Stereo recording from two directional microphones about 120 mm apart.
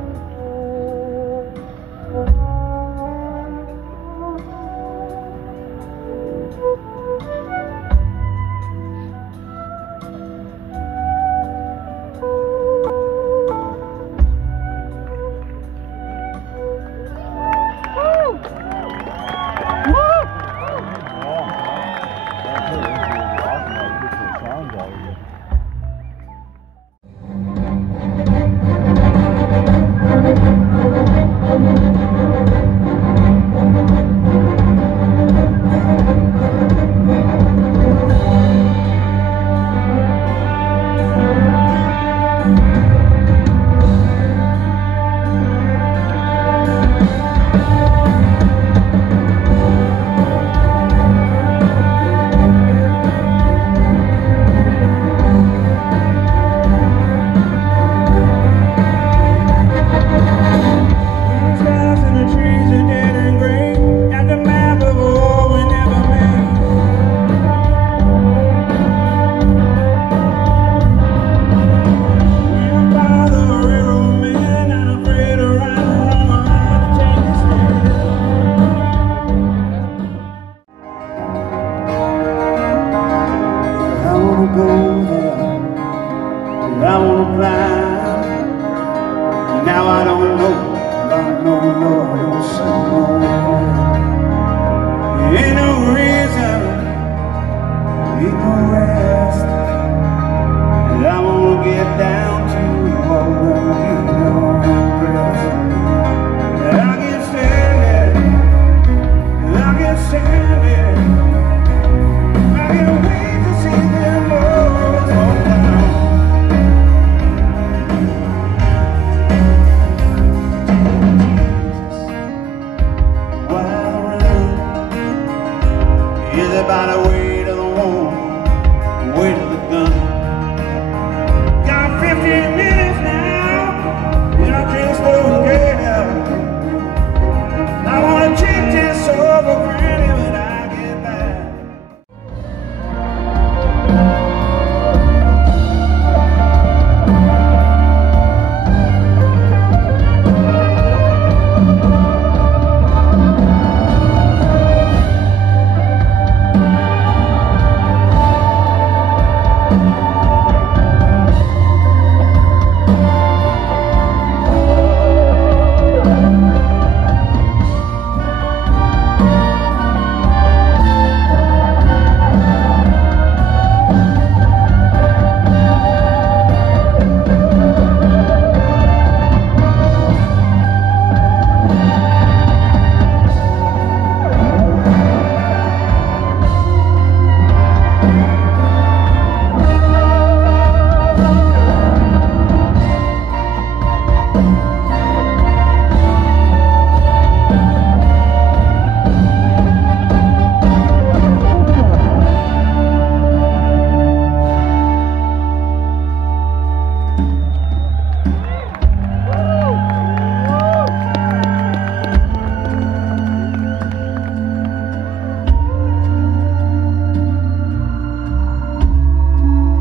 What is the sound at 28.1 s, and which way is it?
Music, 5° left (ahead or behind).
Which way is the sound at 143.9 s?
40° left (ahead or behind).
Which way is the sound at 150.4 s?
30° left (ahead or behind).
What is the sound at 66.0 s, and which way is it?
Music, 25° left (ahead or behind).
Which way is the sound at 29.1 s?
25° left (ahead or behind).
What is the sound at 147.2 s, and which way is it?
Music, 35° left (ahead or behind).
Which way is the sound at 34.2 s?
25° left (ahead or behind).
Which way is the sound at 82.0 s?
35° left (ahead or behind).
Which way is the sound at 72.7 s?
40° left (ahead or behind).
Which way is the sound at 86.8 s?
15° left (ahead or behind).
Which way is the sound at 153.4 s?
15° left (ahead or behind).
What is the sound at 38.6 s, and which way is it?
Music, 25° left (ahead or behind).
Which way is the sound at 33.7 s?
5° left (ahead or behind).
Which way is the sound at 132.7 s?
25° right (ahead or behind).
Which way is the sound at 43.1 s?
5° left (ahead or behind).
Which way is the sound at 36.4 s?
25° left (ahead or behind).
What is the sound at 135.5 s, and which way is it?
Music, 50° right (ahead or behind).